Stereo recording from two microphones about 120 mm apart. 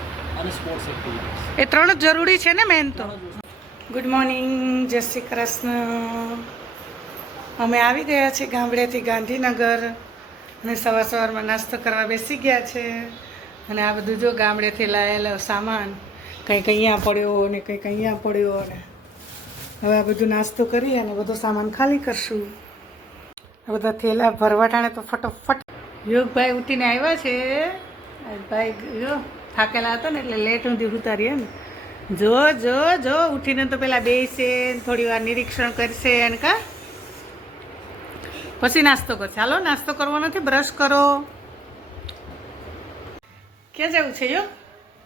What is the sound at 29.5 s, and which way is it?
A woman's voice, 15° left (ahead or behind).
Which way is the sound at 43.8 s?
15° right (ahead or behind).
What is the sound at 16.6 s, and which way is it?
Speech, 55° left (ahead or behind).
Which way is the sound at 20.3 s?
80° left.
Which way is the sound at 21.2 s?
35° left (ahead or behind).